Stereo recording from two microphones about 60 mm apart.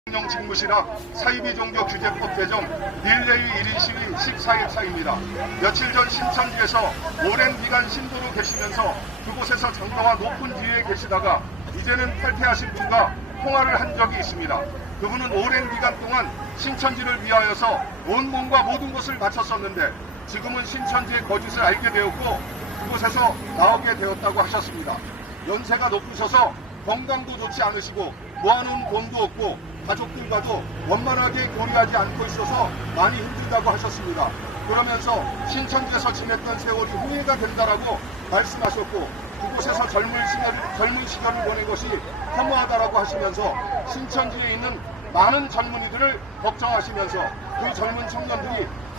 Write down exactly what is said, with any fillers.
대통령 직무실학 사이비 종교 규제법 개정 릴레이 일 인 시위 십사 일 차입니다. 며칠 전 신천지에서 오랜 기간 신도로 계시면서 그곳에서 정도가 높은 지위에 계시다가 이제는 탈퇴하신 분과 통화를 한 적이 있습니다. 그분은 오랜 기간 동안 신천지를 위하여서 온몸과 모든 것을 바쳤었는데 지금은 신천지의 거짓을 알게 되었고 그곳에서 나오게 되었다고 하셨습니다. 연세가 높으셔서 건강도 좋지 않으시고 모아놓은 돈도 없고 가족들과도 원만하게 교류하지 않고 있어서 많이 힘들다고 하셨습니다. 그러면서 신천지에서 지냈던 세월이 후회가 된다라고 말씀하셨고 그곳에서 젊은 시절, 젊은 시절을 보낸 것이 허무하다라고 하시면서 신천지에 있는 많은 젊은이들을 걱정하시면서 그 젊은 청년들이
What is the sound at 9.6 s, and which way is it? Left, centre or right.
Speech, left.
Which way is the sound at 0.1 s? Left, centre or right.
Left.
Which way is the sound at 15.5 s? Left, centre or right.
Left.